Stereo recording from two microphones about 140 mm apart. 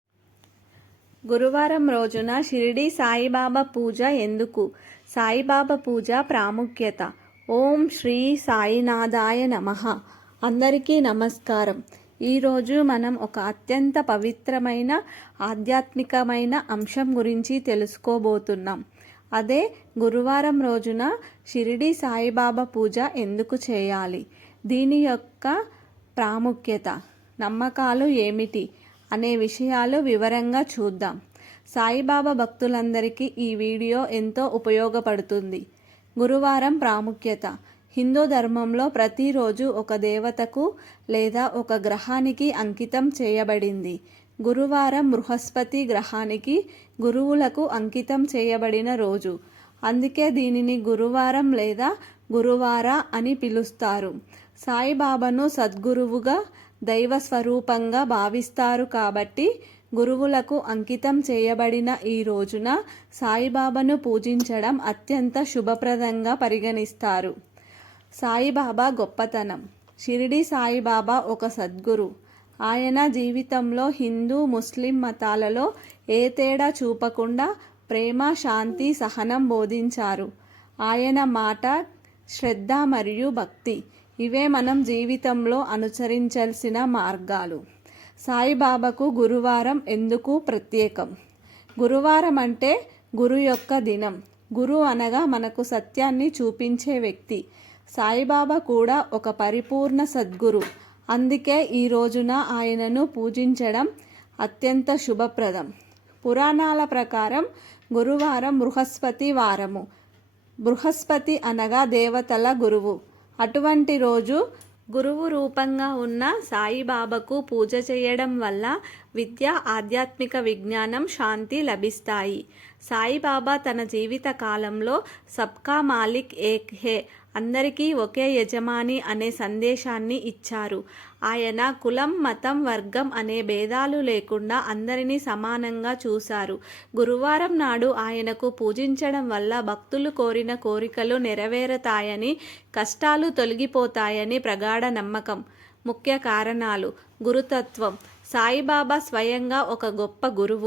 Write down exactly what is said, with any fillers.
గురువారం రోజున షిరిడి సాయిబాబా పూజ ఎందుకు? సాయిబాబా పూజ ప్రాముఖ్యత. ఓం శ్రీ సాయినాథాయ నమః. అందరికీ నమస్కారం. ఈరోజు మనం ఒక అత్యంత పవిత్రమైన ఆధ్యాత్మికమైన అంశం గురించి తెలుసుకోబోతున్నాం. అదే గురువారం రోజున షిరిడి సాయిబాబా పూజ ఎందుకు చేయాలి, దీని యొక్క ప్రాముఖ్యత, నమ్మకాలు ఏమిటి అనే విషయాలు వివరంగా చూద్దాం. సాయిబాబా భక్తులందరికీ ఈ వీడియో ఎంతో ఉపయోగపడుతుంది. గురువారం ప్రాముఖ్యత. హిందూ ధర్మంలో ప్రతిరోజు ఒక దేవతకు లేదా ఒక గ్రహానికి అంకితం చేయబడింది. గురువారం బృహస్పతి గ్రహానికి, గురువులకు అంకితం చేయబడిన రోజు. అందుకే దీనిని గురువారం లేదా గురువార అని పిలుస్తారు. సాయిబాబాను సద్గురువుగా, దైవ స్వరూపంగా భావిస్తారు కాబట్టి గురువులకు అంకితం చేయబడిన ఈ రోజున సాయిబాబాను పూజించడం అత్యంత శుభప్రదంగా పరిగణిస్తారు. సాయిబాబా గొప్పతనం. షిరిడి సాయిబాబా ఒక సద్గురు. ఆయన జీవితంలో హిందూ, ముస్లిం మతాలలో ఏ తేడా చూపకుండా ప్రేమ, శాంతి, సహనం బోధించారు. ఆయన మాట, శ్రద్ధ మరియు భక్తి ఇవే మనం జీవితంలో అనుసరించాల్సిన మార్గాలు. సాయిబాబాకు గురువారం ఎందుకు ప్రత్యేకం? గురువారం అంటే గురు యొక్క దినం. గురు అనగా మనకు సత్యాన్ని చూపించే వ్యక్తి. సాయిబాబా కూడా ఒక పరిపూర్ణ సద్గురు. అందుకే ఈ రోజున ఆయనను పూజించడం అత్యంత శుభప్రదం. పురాణాల ప్రకారం గురువారం బృహస్పతి వారము. బృహస్పతి అనగా దేవతల గురువు. అటువంటి రోజు గురువు రూపంగా ఉన్న సాయిబాబాకు పూజ చేయడం వల్ల విద్య, ఆధ్యాత్మిక విజ్ఞానం, శాంతి లభిస్తాయి. సాయిబాబా తన జీవిత కాలంలో సబ్కా మాలిక్ ఏక్ హే, అందరికీ ఒకే యజమాని అనే సందేశాన్ని ఇచ్చారు. ఆయన కులం, మతం, వర్గం అనే భేదాలు లేకుండా అందరినీ సమానంగా చూశారు. గురువారం నాడు ఆయనకు పూజించడం వల్ల భక్తులు కోరిన కోరికలు నెరవేరుతాయని, కష్టాలు తొలగిపోతాయని ప్రగాఢ నమ్మకం. ముఖ్య కారణాలు. గురుతత్వం. సాయిబాబా స్వయంగా ఒక గొప్ప గురువు.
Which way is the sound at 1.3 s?
15° right (ahead or behind).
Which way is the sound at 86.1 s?
25° right (ahead or behind).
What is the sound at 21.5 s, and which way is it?
A woman's voice, 20° right (ahead or behind).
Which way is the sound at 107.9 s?
25° right (ahead or behind).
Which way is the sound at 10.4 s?
35° right (ahead or behind).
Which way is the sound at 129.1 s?
10° right (ahead or behind).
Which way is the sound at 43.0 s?
25° right (ahead or behind).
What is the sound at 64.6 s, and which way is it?
A woman's voice, 25° right (ahead or behind).